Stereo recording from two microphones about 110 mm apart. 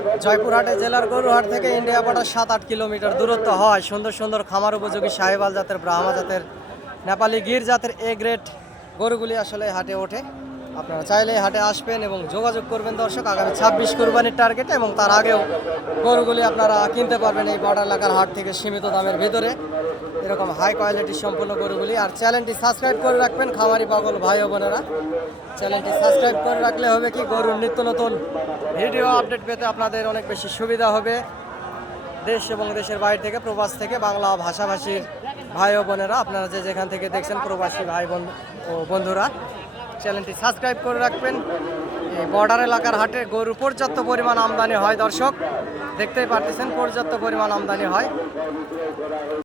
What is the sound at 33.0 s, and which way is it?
A man's voice, 25° left (ahead or behind).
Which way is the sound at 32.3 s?
20° left (ahead or behind).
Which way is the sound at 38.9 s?
35° left (ahead or behind).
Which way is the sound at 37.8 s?
15° left (ahead or behind).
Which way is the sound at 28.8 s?
15° left (ahead or behind).